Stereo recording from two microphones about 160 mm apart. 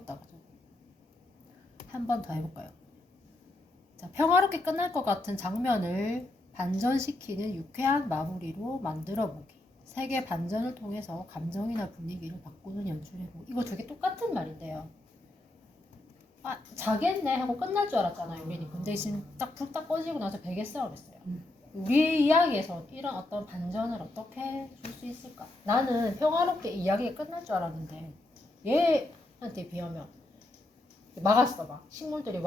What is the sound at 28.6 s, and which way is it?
A woman's voice, 15° right (ahead or behind).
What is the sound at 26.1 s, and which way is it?
A woman's voice, 20° right (ahead or behind).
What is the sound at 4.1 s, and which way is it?
A woman's voice, 15° right (ahead or behind).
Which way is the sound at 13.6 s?
15° right (ahead or behind).